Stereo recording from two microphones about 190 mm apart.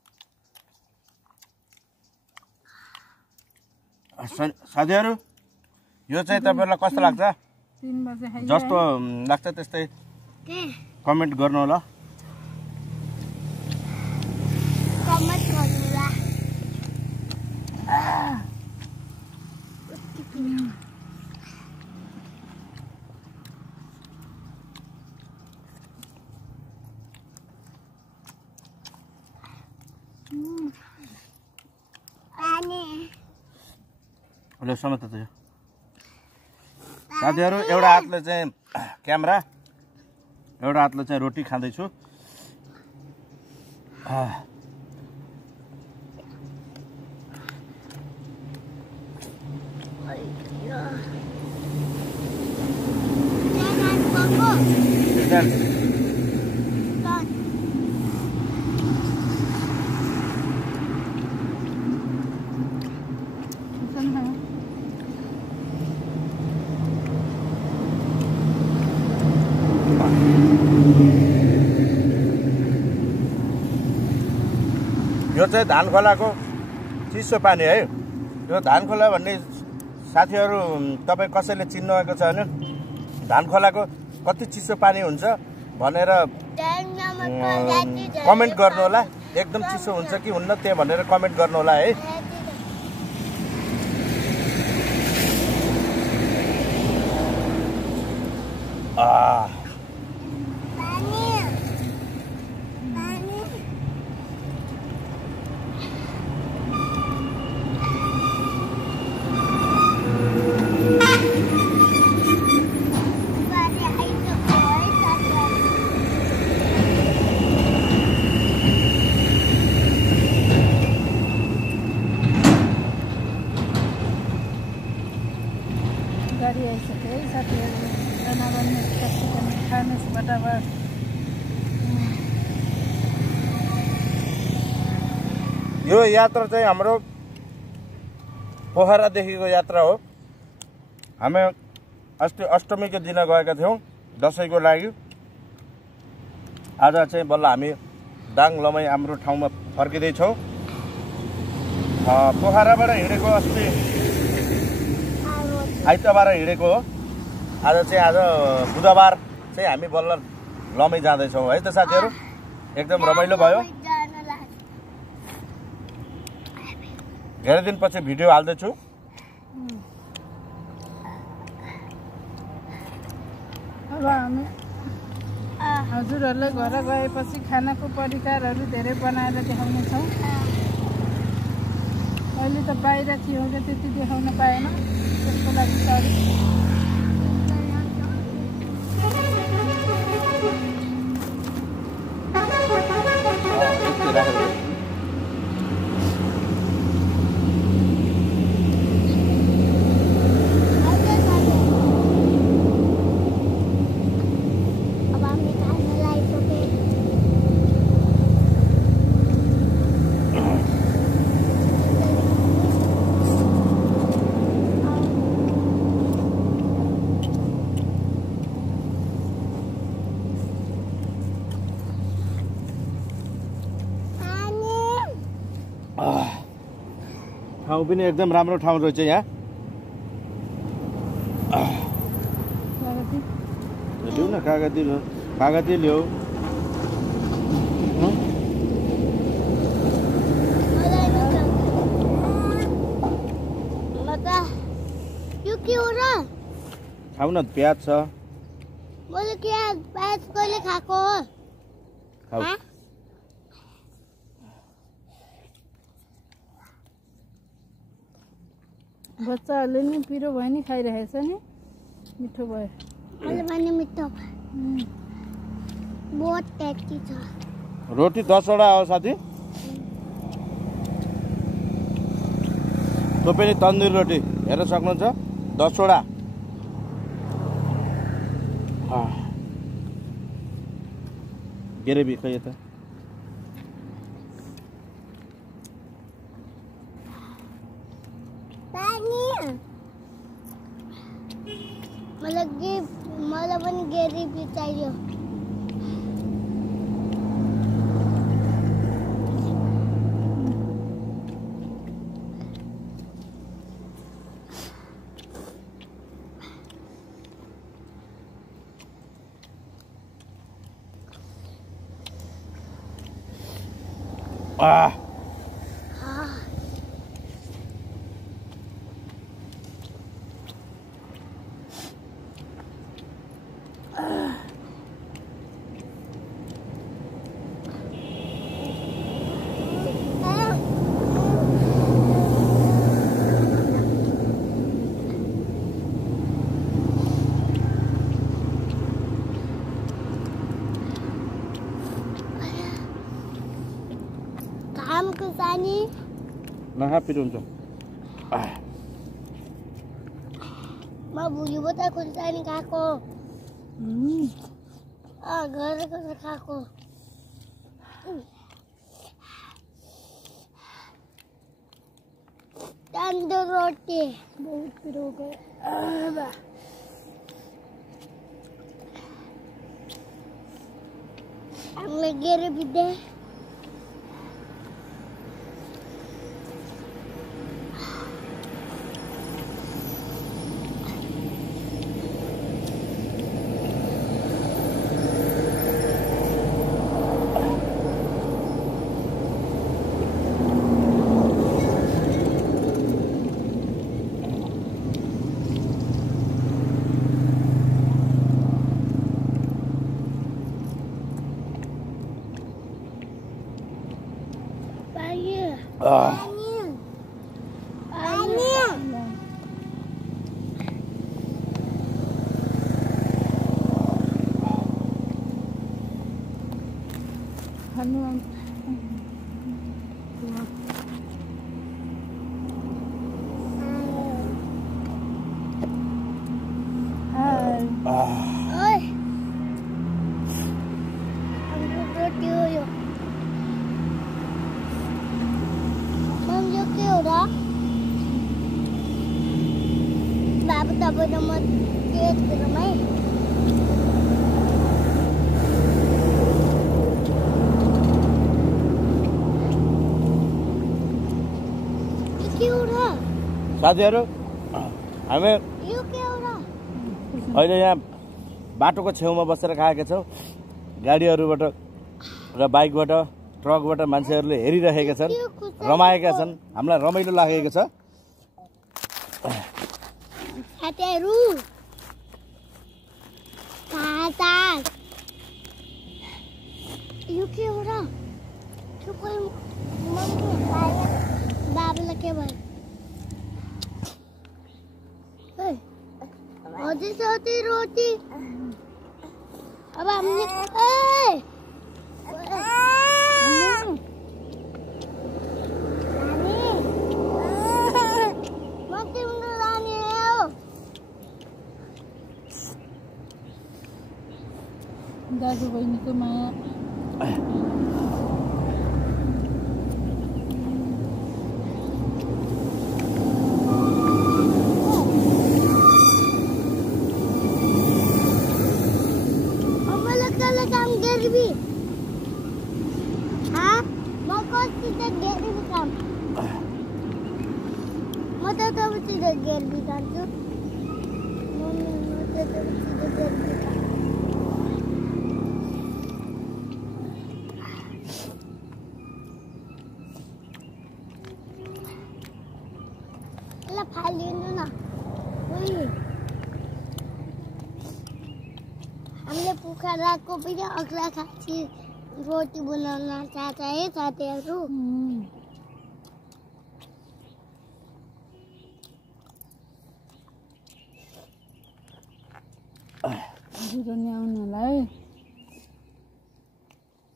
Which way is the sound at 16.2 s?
60° left (ahead or behind).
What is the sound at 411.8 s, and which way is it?
Vehicle, 60° left (ahead or behind).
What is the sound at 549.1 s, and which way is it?
Speech, centre (ahead or behind).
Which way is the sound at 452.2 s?
Centre (ahead or behind).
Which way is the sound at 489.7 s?
5° left (ahead or behind).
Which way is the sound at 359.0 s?
Centre (ahead or behind).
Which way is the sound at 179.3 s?
65° left (ahead or behind).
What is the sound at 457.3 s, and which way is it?
A man's voice, 10° right (ahead or behind).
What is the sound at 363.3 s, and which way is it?
Speech, 5° left (ahead or behind).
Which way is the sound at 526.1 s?
5° right (ahead or behind).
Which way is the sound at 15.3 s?
50° left (ahead or behind).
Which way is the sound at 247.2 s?
5° right (ahead or behind).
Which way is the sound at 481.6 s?
Centre (ahead or behind).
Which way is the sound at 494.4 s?
50° left (ahead or behind).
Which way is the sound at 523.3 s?
5° left (ahead or behind).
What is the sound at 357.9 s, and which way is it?
Dog, 10° left (ahead or behind).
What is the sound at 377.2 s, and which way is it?
Crow, centre (ahead or behind).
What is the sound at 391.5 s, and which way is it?
Train, 50° left (ahead or behind).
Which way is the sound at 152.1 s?
5° right (ahead or behind).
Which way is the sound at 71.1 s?
55° left (ahead or behind).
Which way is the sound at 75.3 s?
15° right (ahead or behind).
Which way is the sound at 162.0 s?
5° left (ahead or behind).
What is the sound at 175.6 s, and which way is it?
Vehicle, 5° left (ahead or behind).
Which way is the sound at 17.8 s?
15° left (ahead or behind).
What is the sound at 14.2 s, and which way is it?
Vehicle, 5° left (ahead or behind).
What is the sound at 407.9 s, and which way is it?
Children playing, 5° left (ahead or behind).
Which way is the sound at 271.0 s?
55° left (ahead or behind).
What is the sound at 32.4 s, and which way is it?
Child singing, 5° left (ahead or behind).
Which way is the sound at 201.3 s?
35° left (ahead or behind).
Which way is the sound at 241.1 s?
30° left (ahead or behind).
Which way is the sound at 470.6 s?
Centre (ahead or behind).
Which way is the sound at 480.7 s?
45° left (ahead or behind).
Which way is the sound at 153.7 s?
50° left (ahead or behind).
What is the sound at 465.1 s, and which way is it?
Speech, centre (ahead or behind).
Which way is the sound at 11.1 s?
10° right (ahead or behind).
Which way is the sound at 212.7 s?
45° left (ahead or behind).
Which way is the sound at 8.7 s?
10° right (ahead or behind).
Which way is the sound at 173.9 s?
15° left (ahead or behind).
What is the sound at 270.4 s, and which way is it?
Vehicle, 35° left (ahead or behind).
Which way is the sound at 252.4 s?
5° left (ahead or behind).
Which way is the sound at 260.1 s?
15° left (ahead or behind).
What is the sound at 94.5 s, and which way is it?
Vehicle, 60° left (ahead or behind).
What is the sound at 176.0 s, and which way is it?
Speech, 15° left (ahead or behind).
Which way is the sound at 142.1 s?
10° right (ahead or behind).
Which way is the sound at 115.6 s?
55° left (ahead or behind).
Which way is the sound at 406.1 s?
5° left (ahead or behind).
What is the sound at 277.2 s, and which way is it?
Vehicle, 25° left (ahead or behind).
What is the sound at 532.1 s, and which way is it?
Vehicle, 60° left (ahead or behind).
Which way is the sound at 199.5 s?
55° left (ahead or behind).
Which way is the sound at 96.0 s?
60° left (ahead or behind).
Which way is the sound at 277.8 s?
50° left (ahead or behind).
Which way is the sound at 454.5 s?
10° right (ahead or behind).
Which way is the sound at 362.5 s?
5° left (ahead or behind).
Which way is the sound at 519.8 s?
5° left (ahead or behind).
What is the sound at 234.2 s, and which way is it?
Speech, 5° right (ahead or behind).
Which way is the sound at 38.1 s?
15° right (ahead or behind).